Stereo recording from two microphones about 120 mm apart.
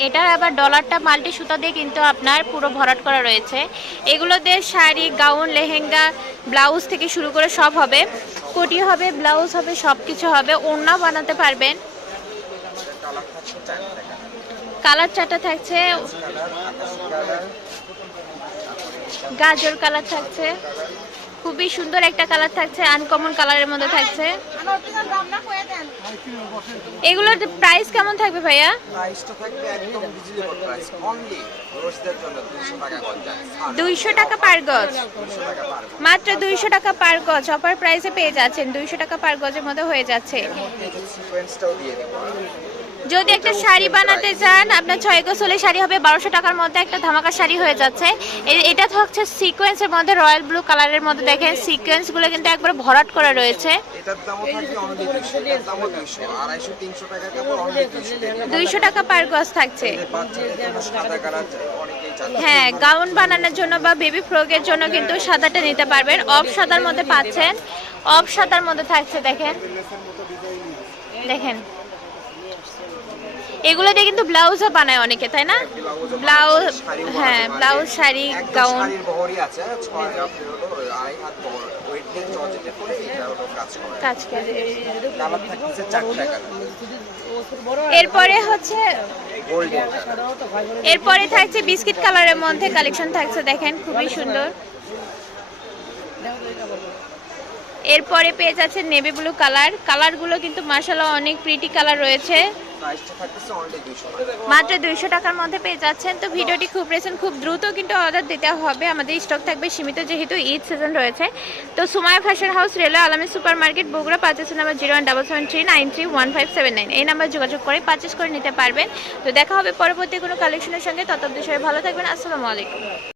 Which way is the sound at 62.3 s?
5° left (ahead or behind).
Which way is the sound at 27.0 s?
5° right (ahead or behind).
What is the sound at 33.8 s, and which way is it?
Speech, centre (ahead or behind).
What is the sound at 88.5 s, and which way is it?
A woman's voice, 20° left (ahead or behind).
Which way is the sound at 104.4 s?
Centre (ahead or behind).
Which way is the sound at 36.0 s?
Centre (ahead or behind).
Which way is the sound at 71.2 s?
5° left (ahead or behind).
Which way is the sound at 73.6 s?
Centre (ahead or behind).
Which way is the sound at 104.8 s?
15° right (ahead or behind).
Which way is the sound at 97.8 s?
10° right (ahead or behind).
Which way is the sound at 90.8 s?
Centre (ahead or behind).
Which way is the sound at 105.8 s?
Centre (ahead or behind).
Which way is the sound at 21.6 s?
Centre (ahead or behind).